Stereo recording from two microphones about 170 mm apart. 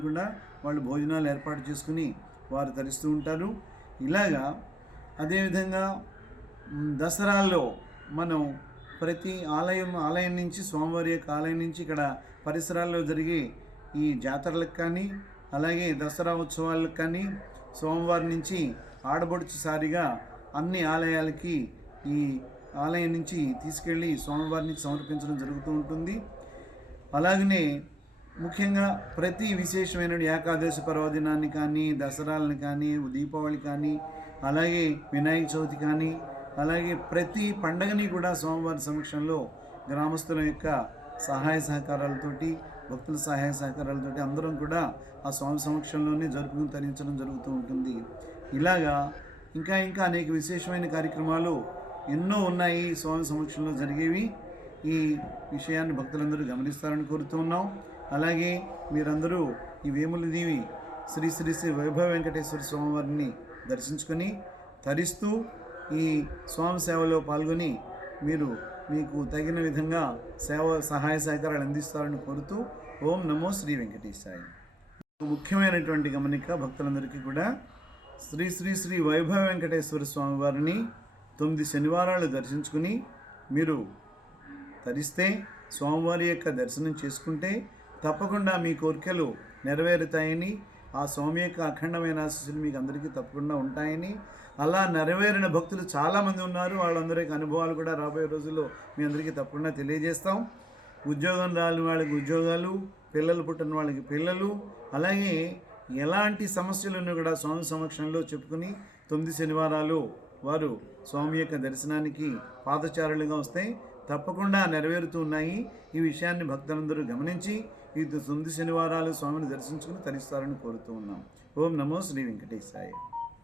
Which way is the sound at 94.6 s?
10° right (ahead or behind).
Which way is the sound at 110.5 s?
25° right (ahead or behind).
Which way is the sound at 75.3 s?
10° right (ahead or behind).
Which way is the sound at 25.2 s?
25° right (ahead or behind).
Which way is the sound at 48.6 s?
25° right (ahead or behind).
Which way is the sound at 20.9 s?
25° right (ahead or behind).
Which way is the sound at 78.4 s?
25° right (ahead or behind).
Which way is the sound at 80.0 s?
20° right (ahead or behind).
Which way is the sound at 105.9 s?
10° right (ahead or behind).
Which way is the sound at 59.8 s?
25° right (ahead or behind).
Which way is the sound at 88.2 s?
15° right (ahead or behind).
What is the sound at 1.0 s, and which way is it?
Speech, 25° right (ahead or behind).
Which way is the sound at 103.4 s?
10° right (ahead or behind).